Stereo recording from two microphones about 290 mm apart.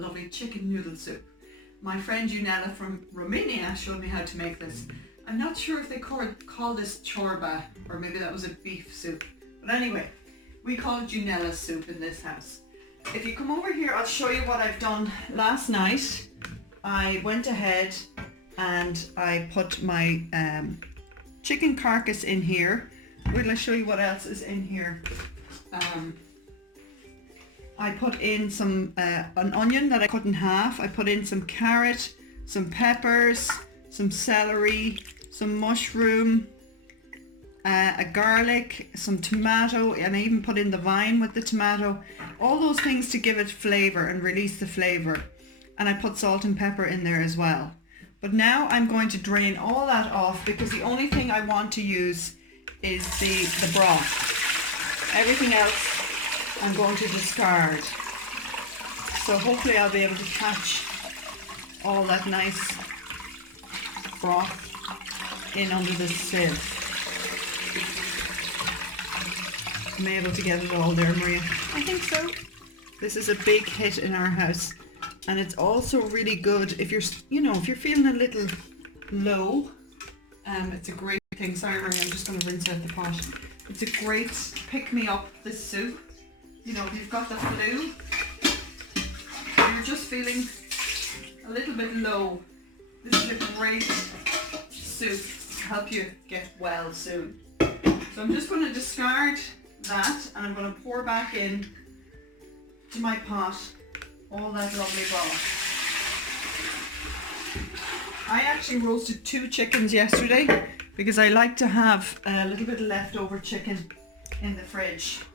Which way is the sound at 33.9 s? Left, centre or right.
Left.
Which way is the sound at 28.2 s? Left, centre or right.
Left.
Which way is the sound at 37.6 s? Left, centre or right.
Left.